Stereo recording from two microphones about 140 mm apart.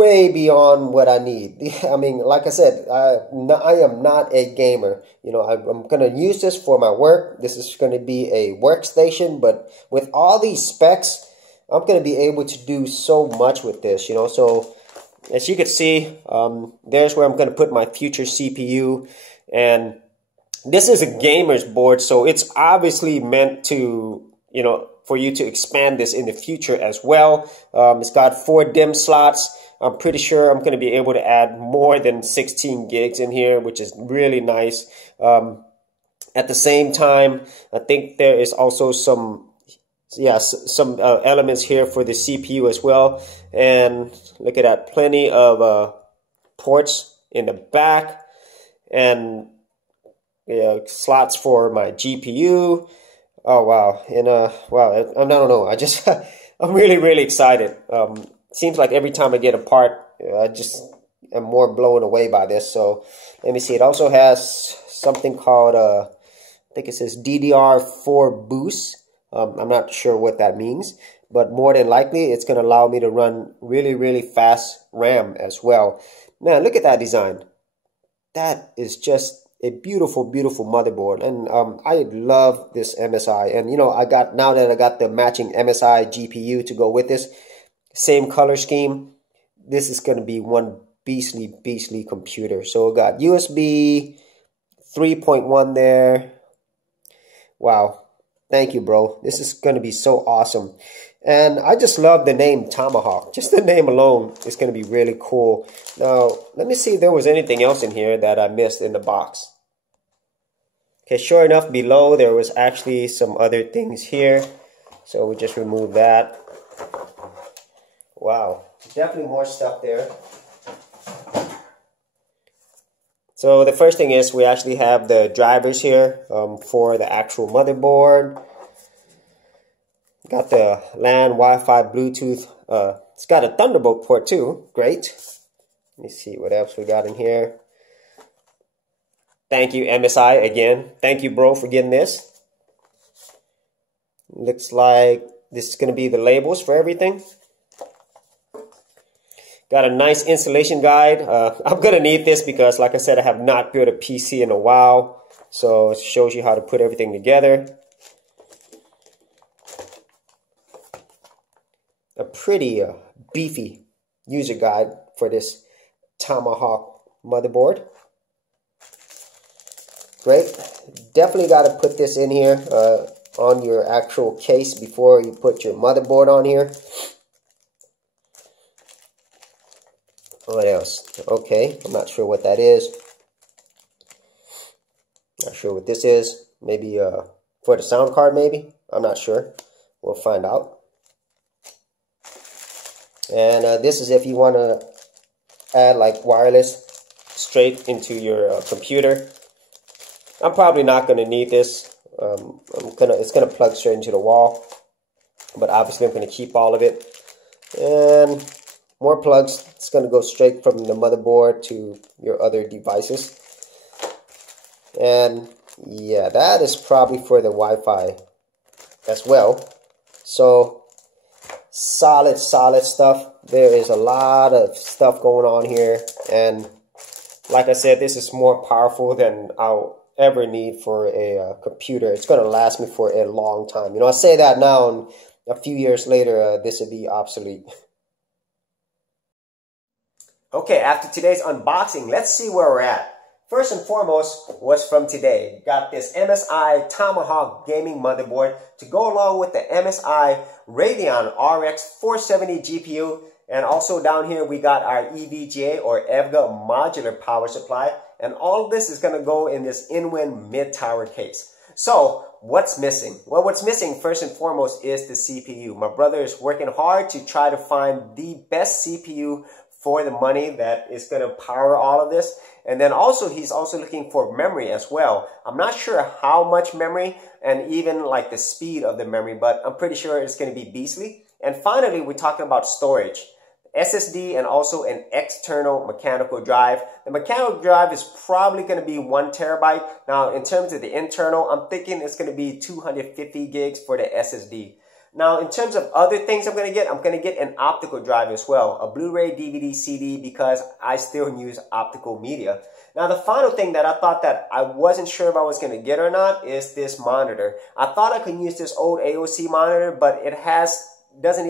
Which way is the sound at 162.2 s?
40° right (ahead or behind).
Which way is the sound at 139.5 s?
45° right (ahead or behind).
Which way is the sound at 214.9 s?
45° right (ahead or behind).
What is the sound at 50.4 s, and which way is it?
Speech, 50° right (ahead or behind).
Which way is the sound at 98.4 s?
55° right (ahead or behind).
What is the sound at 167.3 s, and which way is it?
Speech, 55° right (ahead or behind).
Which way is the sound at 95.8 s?
55° right (ahead or behind).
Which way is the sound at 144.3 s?
50° right (ahead or behind).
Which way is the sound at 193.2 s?
50° right (ahead or behind).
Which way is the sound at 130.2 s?
60° right (ahead or behind).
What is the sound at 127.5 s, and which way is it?
Speech, 55° right (ahead or behind).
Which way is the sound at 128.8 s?
60° right (ahead or behind).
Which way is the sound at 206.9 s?
5° right (ahead or behind).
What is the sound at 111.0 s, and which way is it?
Speech, 60° right (ahead or behind).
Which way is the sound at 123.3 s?
50° right (ahead or behind).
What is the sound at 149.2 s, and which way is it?
Speech, 50° right (ahead or behind).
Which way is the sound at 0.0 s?
45° right (ahead or behind).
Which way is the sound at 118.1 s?
55° right (ahead or behind).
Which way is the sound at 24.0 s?
40° right (ahead or behind).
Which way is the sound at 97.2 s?
55° right (ahead or behind).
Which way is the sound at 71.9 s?
50° right (ahead or behind).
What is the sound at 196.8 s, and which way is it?
Crumpling, centre (ahead or behind).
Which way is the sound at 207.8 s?
40° right (ahead or behind).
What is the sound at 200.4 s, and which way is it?
Speech, 45° right (ahead or behind).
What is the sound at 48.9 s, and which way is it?
Speech, 50° right (ahead or behind).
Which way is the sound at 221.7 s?
50° right (ahead or behind).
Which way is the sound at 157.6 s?
Centre (ahead or behind).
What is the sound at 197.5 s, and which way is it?
Speech, 45° right (ahead or behind).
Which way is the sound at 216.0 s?
45° right (ahead or behind).